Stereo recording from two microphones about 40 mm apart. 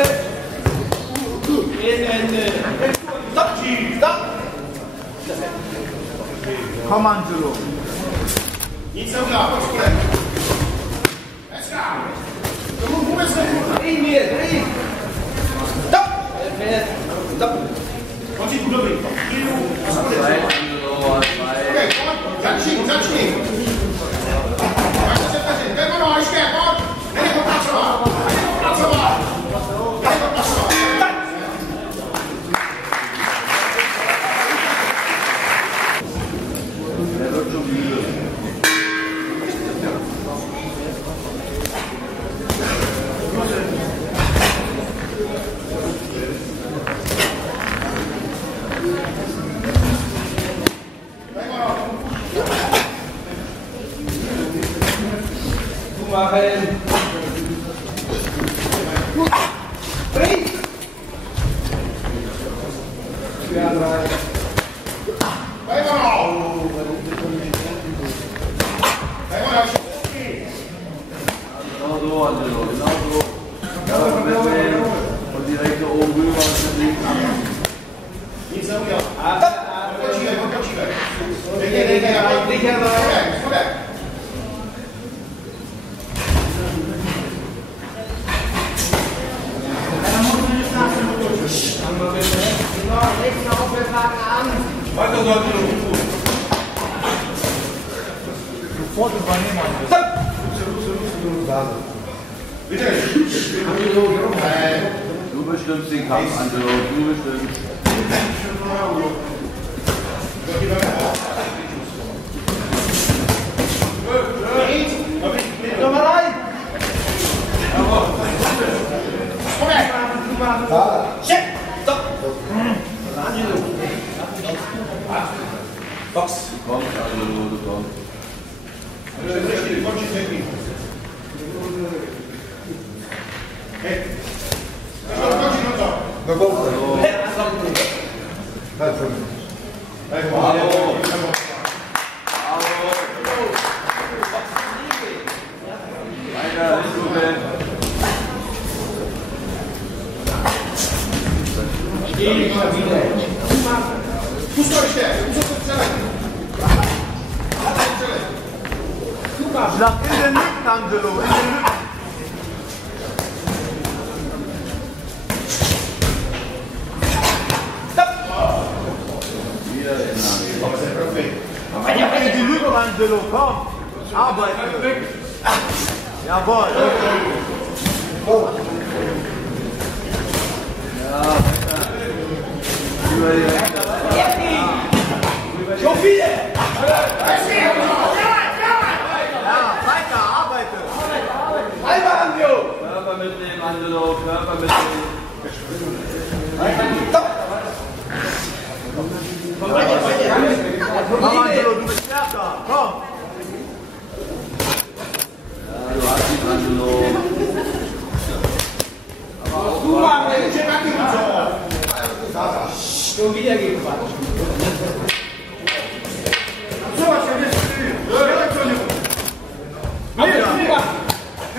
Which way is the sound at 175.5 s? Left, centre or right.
Centre.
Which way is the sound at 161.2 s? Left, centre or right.
Centre.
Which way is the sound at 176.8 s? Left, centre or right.
Centre.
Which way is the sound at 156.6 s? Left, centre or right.
Centre.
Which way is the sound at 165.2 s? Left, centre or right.
Centre.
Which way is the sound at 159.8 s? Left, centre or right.
Centre.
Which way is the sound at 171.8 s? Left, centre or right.
Left.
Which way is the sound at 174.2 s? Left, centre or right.
Left.